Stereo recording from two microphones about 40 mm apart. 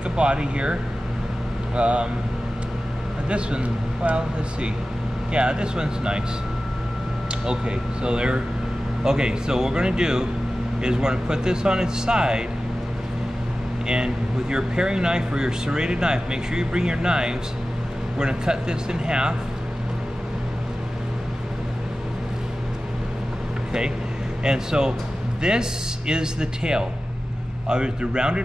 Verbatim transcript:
The body here. Um, this one, well, let's see. Yeah, this one's nice. Okay, so there. Okay, so what we're going to do is we're going to put this on its side, and with your paring knife or your serrated knife, make sure you bring your knives. We're going to cut this in half. Okay, and so this is the tail. Uh, the rounded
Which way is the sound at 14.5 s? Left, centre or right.
Right.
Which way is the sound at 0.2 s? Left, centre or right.
Right.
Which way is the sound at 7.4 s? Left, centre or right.
Right.